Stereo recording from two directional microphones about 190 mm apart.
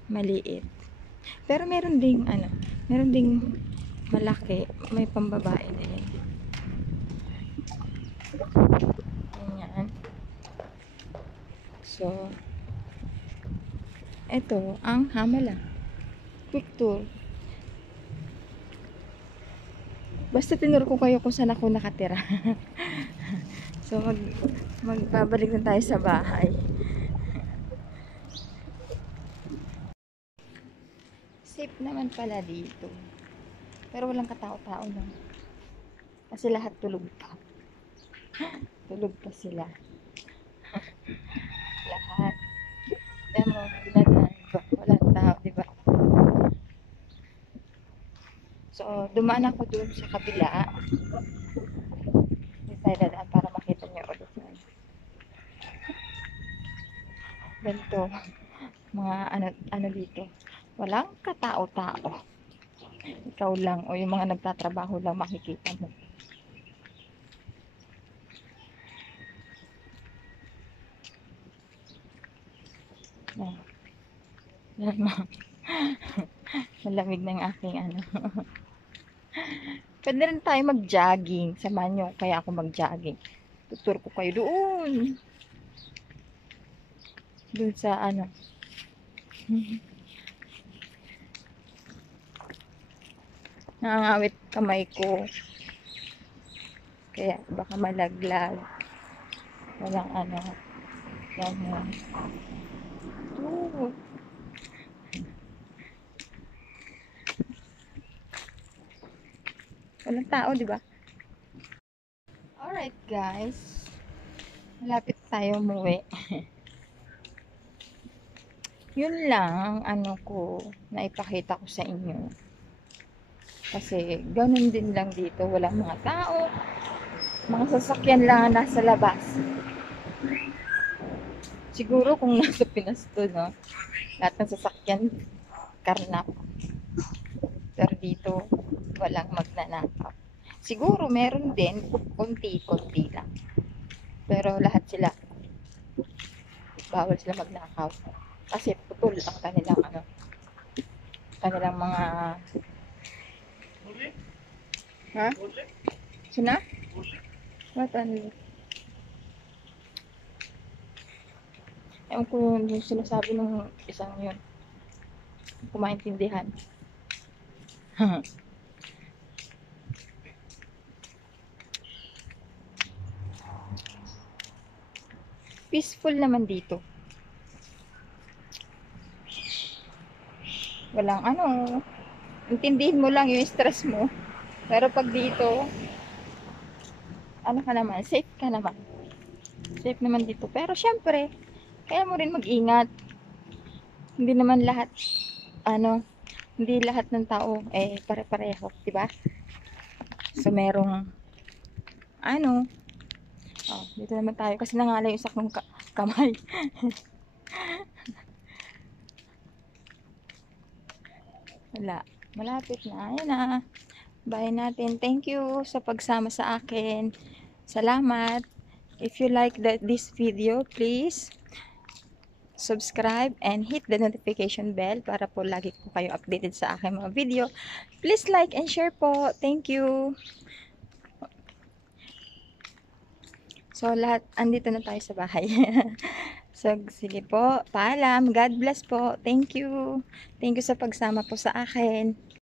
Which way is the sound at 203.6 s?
Centre (ahead or behind).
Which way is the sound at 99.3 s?
5° right (ahead or behind).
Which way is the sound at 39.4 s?
Centre (ahead or behind).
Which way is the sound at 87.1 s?
5° right (ahead or behind).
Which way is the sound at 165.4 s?
Centre (ahead or behind).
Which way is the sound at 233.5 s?
Centre (ahead or behind).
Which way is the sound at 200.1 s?
5° right (ahead or behind).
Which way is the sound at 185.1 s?
45° right (ahead or behind).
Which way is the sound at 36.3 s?
Centre (ahead or behind).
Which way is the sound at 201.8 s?
5° right (ahead or behind).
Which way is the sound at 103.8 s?
5° right (ahead or behind).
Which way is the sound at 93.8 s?
Centre (ahead or behind).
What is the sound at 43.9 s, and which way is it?
Music, 5° right (ahead or behind).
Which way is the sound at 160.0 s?
5° right (ahead or behind).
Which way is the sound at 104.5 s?
5° right (ahead or behind).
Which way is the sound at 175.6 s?
Centre (ahead or behind).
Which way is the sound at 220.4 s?
Centre (ahead or behind).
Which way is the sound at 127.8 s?
5° right (ahead or behind).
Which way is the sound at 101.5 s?
55° right (ahead or behind).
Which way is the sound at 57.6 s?
Centre (ahead or behind).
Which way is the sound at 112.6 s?
Centre (ahead or behind).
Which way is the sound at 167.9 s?
5° right (ahead or behind).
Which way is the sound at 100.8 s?
45° right (ahead or behind).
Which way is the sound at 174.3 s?
5° left (ahead or behind).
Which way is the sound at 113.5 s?
25° right (ahead or behind).